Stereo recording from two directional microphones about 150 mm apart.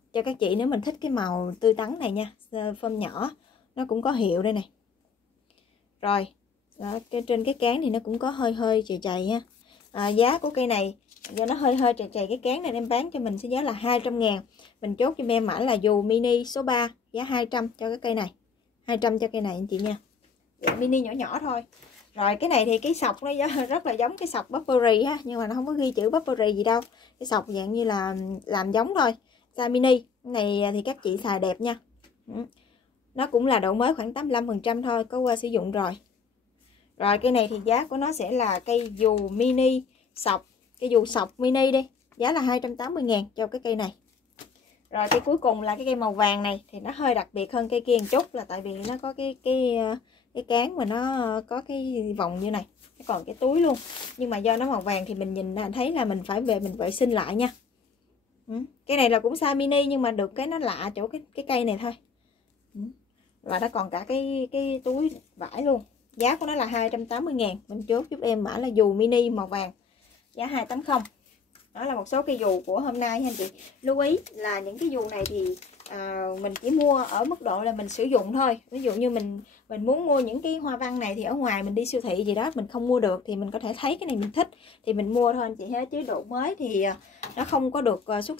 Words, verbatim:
cho các chị nếu mình thích cái màu tươi tắn này nha. Phơm nhỏ, nó cũng có hiệu đây này. Rồi, đó, cái trên cái cán thì nó cũng có hơi hơi chày chày nha. À, giá của cây này do nó hơi hơi chày chày cái cán này, em bán cho mình sẽ giá là hai trăm ngàn. Mình chốt cho em mã là dù mini số ba, giá hai trăm cho cái cây này. hai trăm cho cây này anh chị nha. Dạ, mini nhỏ nhỏ thôi. Rồi cái này thì cái sọc nó rất là giống cái sọc Burberry ha, nhưng mà nó không có ghi chữ Burberry gì đâu. Cái sọc dạng như là làm giống thôi. Size mini. Cái này thì các chị xài đẹp nha. Nó cũng là độ mới khoảng tám mươi lăm phần trăm thôi, có qua sử dụng rồi. Rồi cái này thì giá của nó sẽ là cây dù mini sọc, cái dù sọc mini đi, giá là hai trăm tám mươi ngàn cho cái cây này. Rồi cái cuối cùng là cái cây màu vàng này thì nó hơi đặc biệt hơn cây kia một chút, là tại vì nó có cái cái cái cán mà nó có cái vòng như này, nó còn cái túi luôn. Nhưng mà do nó màu vàng thì mình nhìn thấy là mình phải về mình vệ sinh lại nha. Cái này là cũng size mini nhưng mà được cái nó lạ chỗ cái cái cây này thôi. Và nó còn cả cái cái túi vải luôn. Giá của nó là hai trăm tám mươi ngàn. Mình chốt giúp em mã là dù mini màu vàng, giá hai trăm tám mươi. Đó là một số cây dù của hôm nay nha anh chị. Lưu ý là những cái dù này thì à, mình chỉ mua ở mức độ là mình sử dụng thôi. Ví dụ như mình mình muốn mua những cái hoa văn này thì ở ngoài mình đi siêu thị gì đó mình không mua được, thì mình có thể thấy cái này mình thích thì mình mua thôi anh chị ha. Chứ độ mới thì nó không có được xuất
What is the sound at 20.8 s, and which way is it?
A woman's voice, 60° left (ahead or behind).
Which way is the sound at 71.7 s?
50° left (ahead or behind).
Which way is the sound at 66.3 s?
50° left (ahead or behind).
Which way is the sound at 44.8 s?
40° left (ahead or behind).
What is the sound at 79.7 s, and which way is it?
A woman's voice, 60° left (ahead or behind).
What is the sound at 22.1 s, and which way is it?
Speech, 40° left (ahead or behind).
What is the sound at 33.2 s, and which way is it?
A woman's voice, 35° left (ahead or behind).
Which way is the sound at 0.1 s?
35° left (ahead or behind).